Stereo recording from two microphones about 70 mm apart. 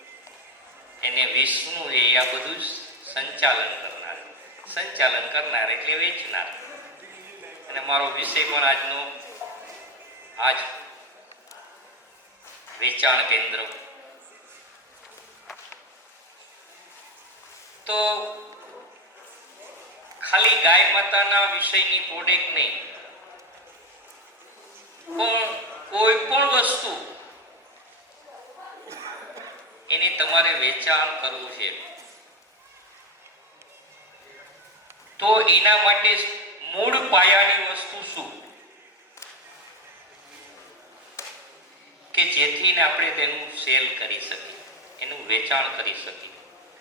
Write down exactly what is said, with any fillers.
એને વિષ્ણુ એ આ બધું સંચાલન કરનાર, સંચાલન કરનાર એટલે વેચનાર. અને મારો વિષય પણ આજનો આજ વેચાણ કેન્દ્ર. તો ખાલી ગાય માતાના વિષયની પ્રોડક્ટ નહીં, પણ કોઈ પણ વસ્તુ એને તમારે વેચાણ કરવું છે તો એના માટે મૂળ પાયાની વસ્તુ શું કે જેથી આપણે તેનું સેલ કરી શકીએ, એનું વેચાણ કરી શકીએ.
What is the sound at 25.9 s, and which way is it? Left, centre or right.
A man's voice, right.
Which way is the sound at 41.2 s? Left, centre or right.
Left.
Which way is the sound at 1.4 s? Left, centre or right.
Right.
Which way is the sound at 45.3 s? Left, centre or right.
Right.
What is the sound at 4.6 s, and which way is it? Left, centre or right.
A man's voice, right.